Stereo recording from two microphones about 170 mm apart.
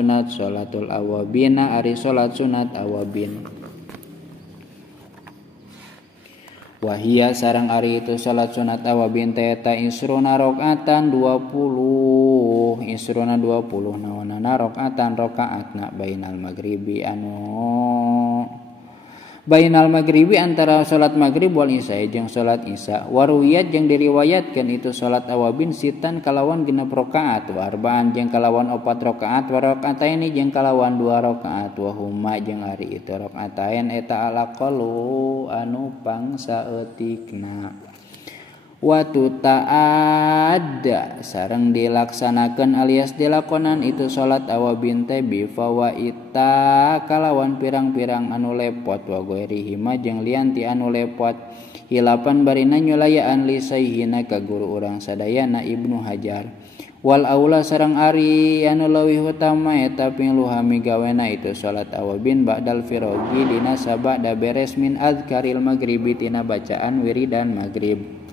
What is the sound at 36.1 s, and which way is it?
Mantra, 25° left (ahead or behind).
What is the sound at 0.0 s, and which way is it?
A man's voice, 45° left (ahead or behind).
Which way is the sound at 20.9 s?
45° left (ahead or behind).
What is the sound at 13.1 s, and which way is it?
A man's voice, 30° left (ahead or behind).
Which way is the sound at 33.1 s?
40° left (ahead or behind).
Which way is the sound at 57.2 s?
20° left (ahead or behind).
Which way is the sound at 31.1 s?
40° left (ahead or behind).